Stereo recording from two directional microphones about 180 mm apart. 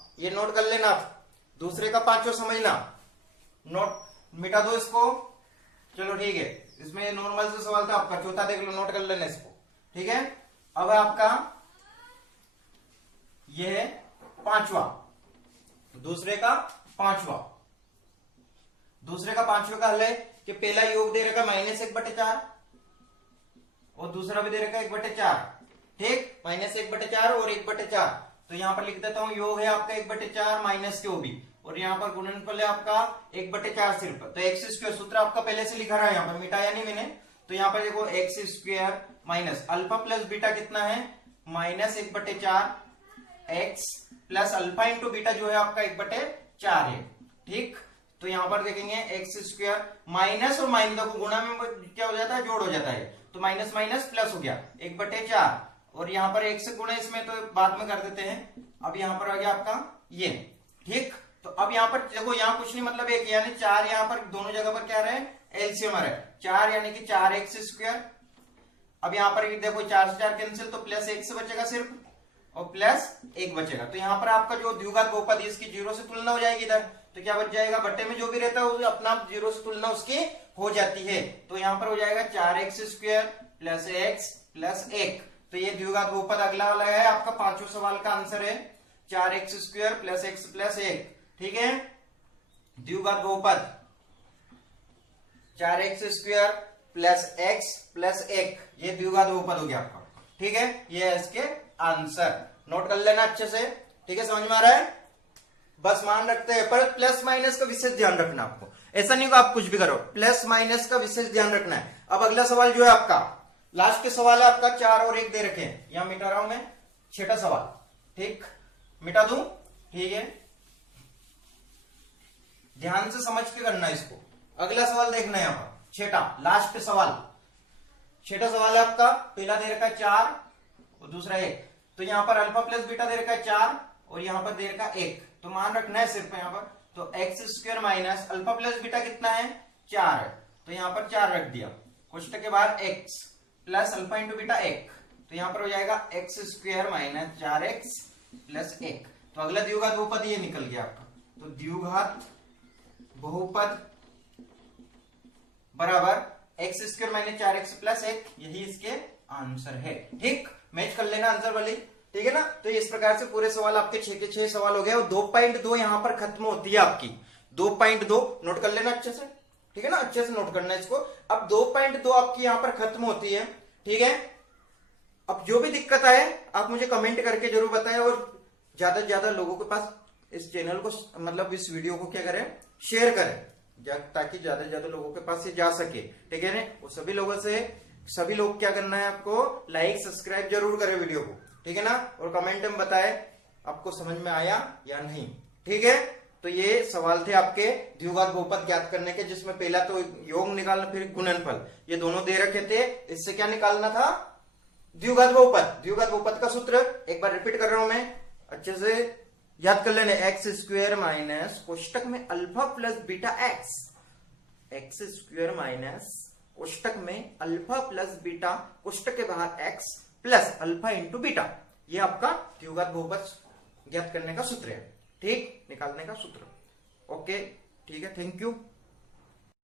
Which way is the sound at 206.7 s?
20° left (ahead or behind).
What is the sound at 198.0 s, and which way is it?
A man's voice, 25° left (ahead or behind).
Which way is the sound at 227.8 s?
15° left (ahead or behind).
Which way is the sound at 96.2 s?
20° left (ahead or behind).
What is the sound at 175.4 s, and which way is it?
A man's voice, 15° left (ahead or behind).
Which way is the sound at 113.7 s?
35° left (ahead or behind).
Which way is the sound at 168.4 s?
20° left (ahead or behind).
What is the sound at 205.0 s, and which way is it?
A man's voice, 10° left (ahead or behind).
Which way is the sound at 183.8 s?
20° left (ahead or behind).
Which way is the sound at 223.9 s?
15° left (ahead or behind).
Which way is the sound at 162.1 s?
15° left (ahead or behind).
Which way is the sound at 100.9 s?
Centre (ahead or behind).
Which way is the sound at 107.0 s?
20° left (ahead or behind).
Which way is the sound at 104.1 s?
25° left (ahead or behind).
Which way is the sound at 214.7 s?
10° left (ahead or behind).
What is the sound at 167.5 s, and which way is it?
A man's voice, centre (ahead or behind).